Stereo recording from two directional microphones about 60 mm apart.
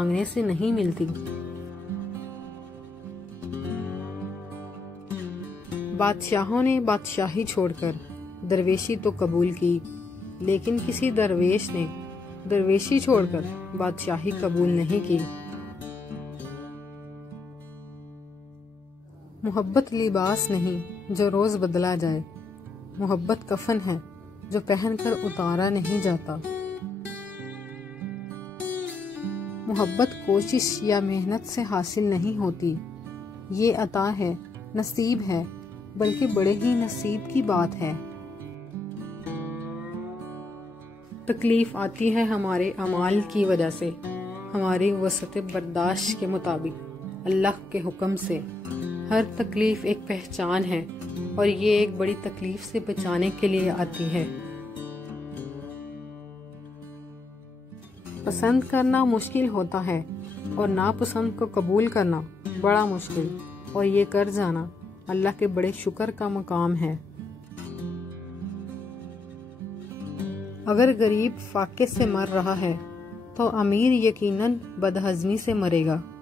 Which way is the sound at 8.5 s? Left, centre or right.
Left.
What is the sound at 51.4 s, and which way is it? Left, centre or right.
A woman's voice, centre.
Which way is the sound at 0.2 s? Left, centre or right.
Centre.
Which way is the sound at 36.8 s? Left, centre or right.
Left.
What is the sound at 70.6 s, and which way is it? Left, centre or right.
Speech, left.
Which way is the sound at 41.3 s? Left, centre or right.
Left.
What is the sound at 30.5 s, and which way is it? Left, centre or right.
A woman's voice, left.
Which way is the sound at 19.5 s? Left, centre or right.
Left.